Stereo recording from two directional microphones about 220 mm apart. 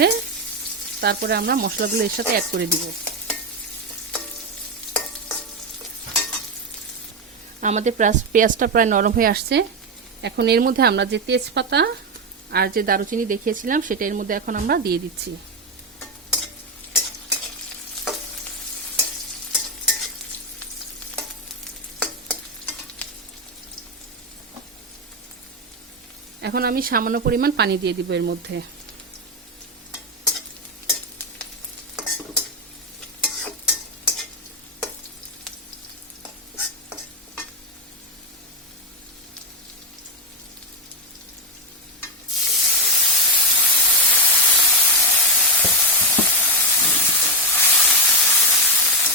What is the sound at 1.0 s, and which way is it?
Speech, 45° right (ahead or behind).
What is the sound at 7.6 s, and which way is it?
Speech, 35° right (ahead or behind).